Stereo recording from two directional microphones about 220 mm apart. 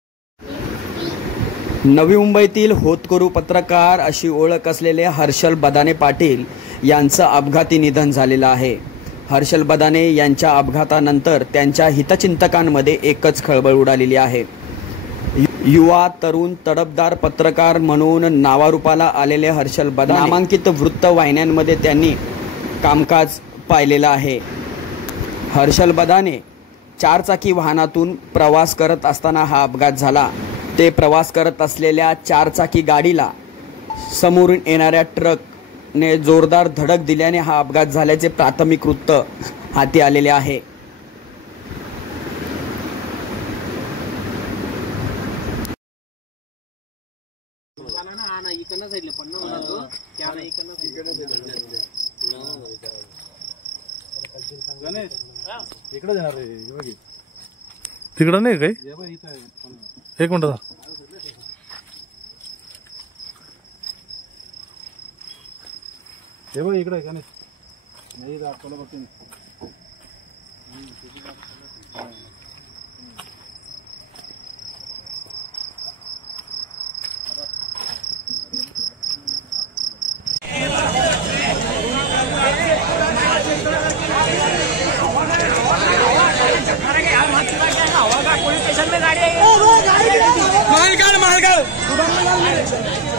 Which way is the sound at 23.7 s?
25° left (ahead or behind).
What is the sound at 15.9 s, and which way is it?
Speech, 25° left (ahead or behind).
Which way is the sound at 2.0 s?
25° left (ahead or behind).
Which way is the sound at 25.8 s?
30° left (ahead or behind).